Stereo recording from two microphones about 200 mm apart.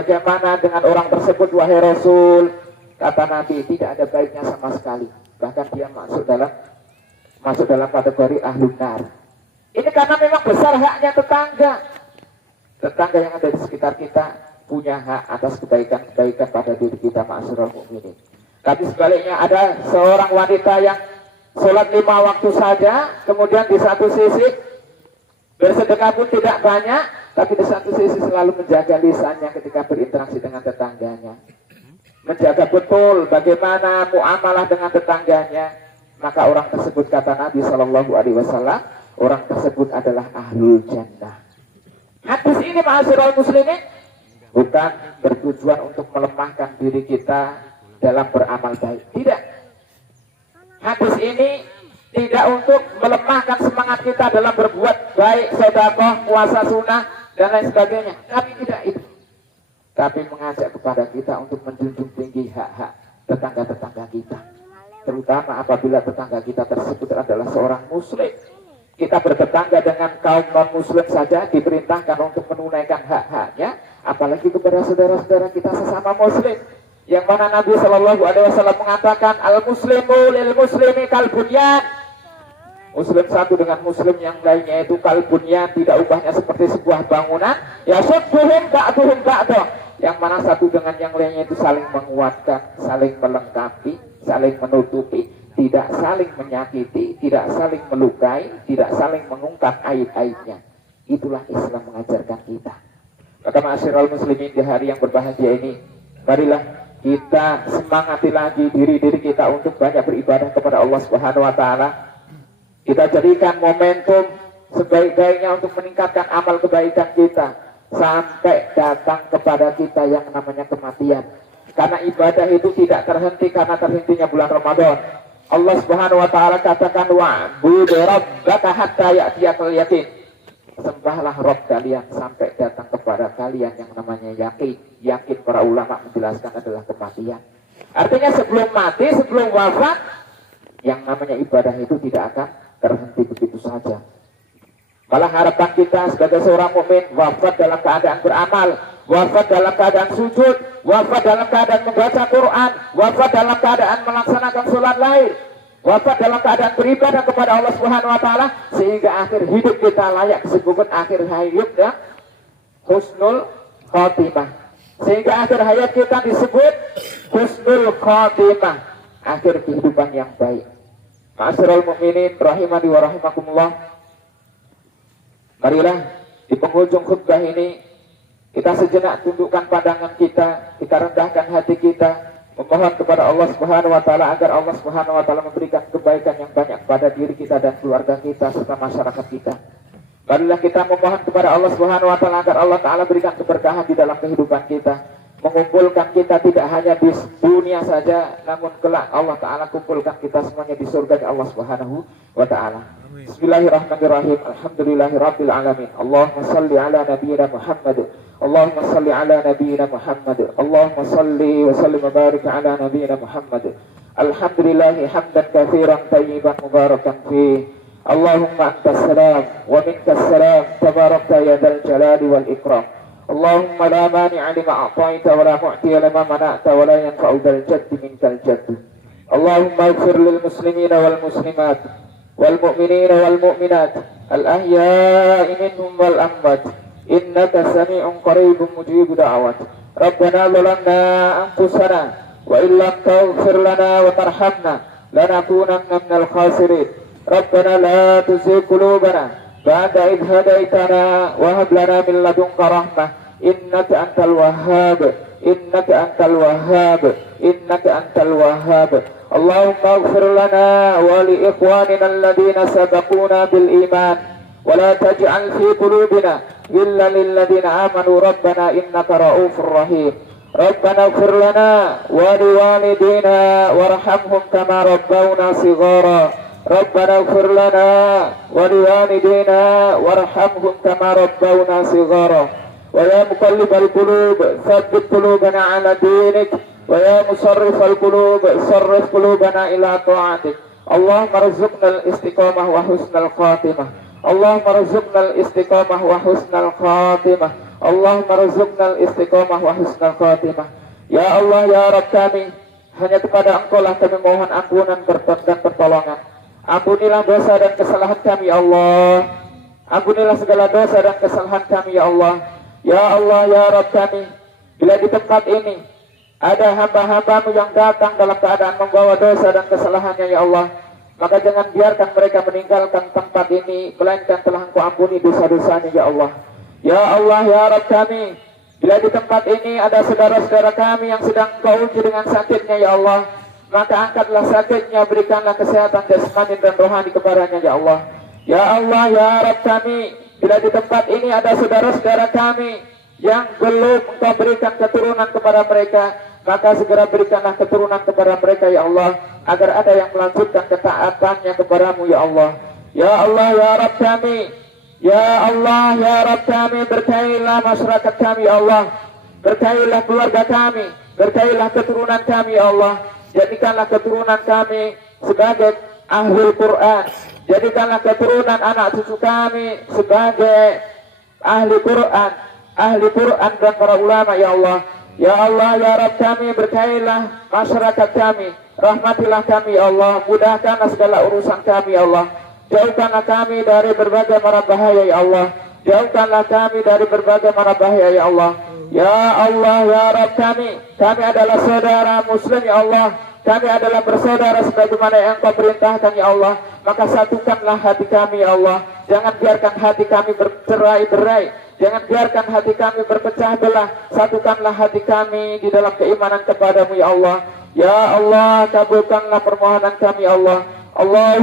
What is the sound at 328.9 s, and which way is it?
Speech, 10° right (ahead or behind).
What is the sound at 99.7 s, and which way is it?
A woman's voice, 40° left (ahead or behind).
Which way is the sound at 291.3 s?
35° left (ahead or behind).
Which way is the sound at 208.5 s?
45° left (ahead or behind).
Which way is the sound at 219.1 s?
45° left (ahead or behind).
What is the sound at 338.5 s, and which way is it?
Speech, 10° right (ahead or behind).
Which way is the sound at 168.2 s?
45° left (ahead or behind).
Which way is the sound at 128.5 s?
10° right (ahead or behind).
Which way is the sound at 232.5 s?
40° left (ahead or behind).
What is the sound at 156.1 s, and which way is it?
Speech, 10° right (ahead or behind).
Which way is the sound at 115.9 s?
40° left (ahead or behind).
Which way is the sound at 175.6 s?
35° left (ahead or behind).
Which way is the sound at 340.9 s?
10° right (ahead or behind).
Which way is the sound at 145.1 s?
40° left (ahead or behind).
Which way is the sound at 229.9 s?
40° left (ahead or behind).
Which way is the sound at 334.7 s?
10° right (ahead or behind).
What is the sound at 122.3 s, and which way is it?
A man's voice, 50° left (ahead or behind).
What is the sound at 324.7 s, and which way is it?
Speech, 40° left (ahead or behind).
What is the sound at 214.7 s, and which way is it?
A man's voice, 40° left (ahead or behind).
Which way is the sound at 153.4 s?
10° right (ahead or behind).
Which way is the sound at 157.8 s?
5° right (ahead or behind).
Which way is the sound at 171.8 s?
45° left (ahead or behind).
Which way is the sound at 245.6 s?
5° right (ahead or behind).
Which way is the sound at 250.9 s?
5° right (ahead or behind).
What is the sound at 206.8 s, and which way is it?
A man's voice, 40° left (ahead or behind).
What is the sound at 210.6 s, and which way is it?
A man's voice, 45° left (ahead or behind).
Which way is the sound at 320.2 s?
40° left (ahead or behind).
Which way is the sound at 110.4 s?
40° left (ahead or behind).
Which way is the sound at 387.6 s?
40° left (ahead or behind).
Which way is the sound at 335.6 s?
35° left (ahead or behind).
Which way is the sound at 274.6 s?
10° right (ahead or behind).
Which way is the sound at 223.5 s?
10° right (ahead or behind).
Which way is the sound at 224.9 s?
45° left (ahead or behind).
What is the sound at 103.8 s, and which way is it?
A man's voice, 45° left (ahead or behind).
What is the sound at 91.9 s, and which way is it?
A man's voice, 45° left (ahead or behind).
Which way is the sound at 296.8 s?
5° right (ahead or behind).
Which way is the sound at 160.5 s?
40° left (ahead or behind).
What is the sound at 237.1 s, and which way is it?
A man's voice, 40° left (ahead or behind).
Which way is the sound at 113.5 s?
45° left (ahead or behind).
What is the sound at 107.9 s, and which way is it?
A man's voice, 50° left (ahead or behind).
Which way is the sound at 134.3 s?
40° left (ahead or behind).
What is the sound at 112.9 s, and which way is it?
A woman's voice, 35° left (ahead or behind).